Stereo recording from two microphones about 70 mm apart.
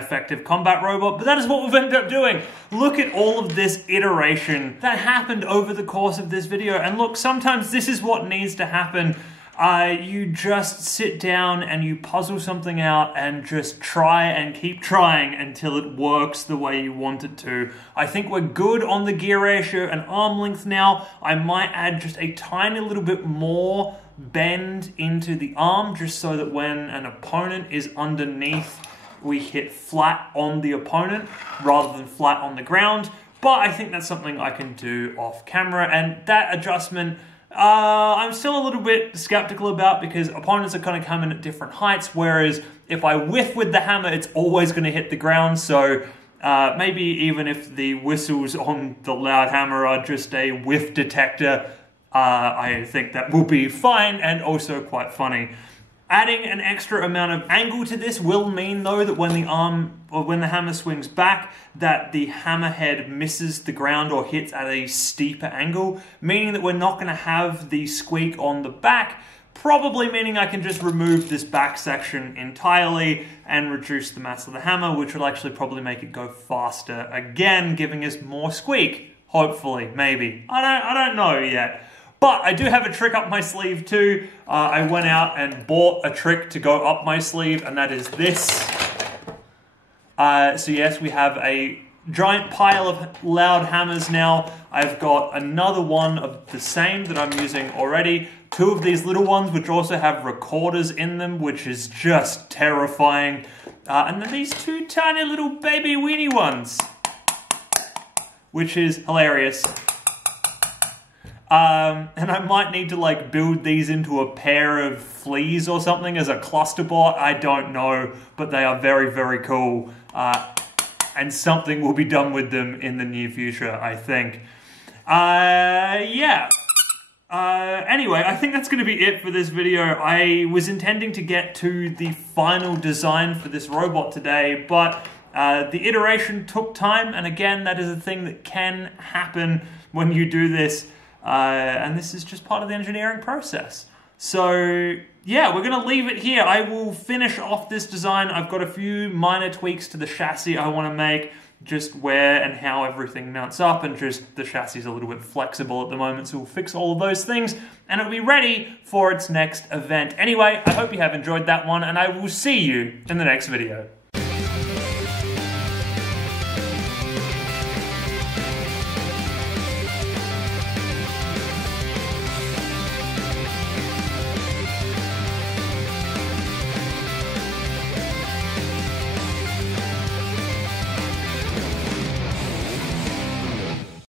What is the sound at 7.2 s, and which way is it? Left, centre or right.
Speech, right.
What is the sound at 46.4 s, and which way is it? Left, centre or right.
Speech, centre.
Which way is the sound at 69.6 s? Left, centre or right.
Centre.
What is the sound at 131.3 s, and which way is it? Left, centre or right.
Speech, right.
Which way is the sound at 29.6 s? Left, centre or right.
Centre.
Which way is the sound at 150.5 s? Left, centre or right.
Centre.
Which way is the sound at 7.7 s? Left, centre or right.
Centre.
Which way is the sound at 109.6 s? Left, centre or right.
Right.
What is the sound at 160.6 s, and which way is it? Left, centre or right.
Speech, right.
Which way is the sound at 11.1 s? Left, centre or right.
Centre.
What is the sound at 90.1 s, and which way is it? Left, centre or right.
Speech, centre.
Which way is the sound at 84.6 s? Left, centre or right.
Left.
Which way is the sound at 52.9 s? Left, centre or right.
Centre.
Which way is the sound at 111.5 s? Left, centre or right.
Centre.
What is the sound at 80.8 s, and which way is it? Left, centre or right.
A man's voice, centre.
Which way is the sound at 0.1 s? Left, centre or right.
Centre.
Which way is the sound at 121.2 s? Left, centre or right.
Centre.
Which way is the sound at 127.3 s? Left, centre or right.
Centre.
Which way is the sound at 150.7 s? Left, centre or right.
Centre.